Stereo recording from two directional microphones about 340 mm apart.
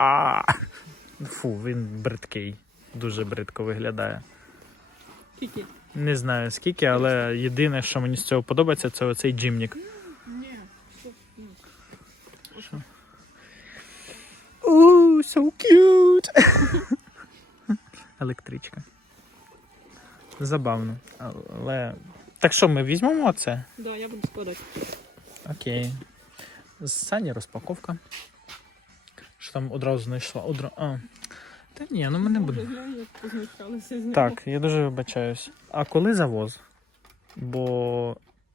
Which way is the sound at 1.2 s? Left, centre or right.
Centre.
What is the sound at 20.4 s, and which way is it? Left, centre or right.
Speech, centre.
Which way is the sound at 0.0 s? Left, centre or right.
Centre.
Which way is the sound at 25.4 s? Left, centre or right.
Centre.